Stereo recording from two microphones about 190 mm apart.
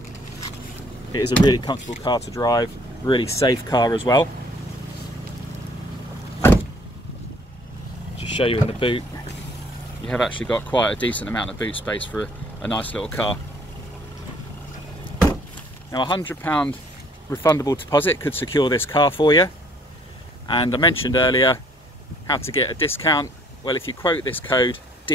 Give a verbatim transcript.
It is a really comfortable car to drive, really safe car as well. Just show you in the boot, you have actually got quite a decent amount of boot space for a, a nice little car. Now, a one hundred pound refundable deposit could secure this car for you. And I mentioned earlier how to get a discount. Well, if you quote this code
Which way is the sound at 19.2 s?
25° left (ahead or behind).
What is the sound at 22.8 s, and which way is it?
Speech, 15° left (ahead or behind).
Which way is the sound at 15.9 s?
25° left (ahead or behind).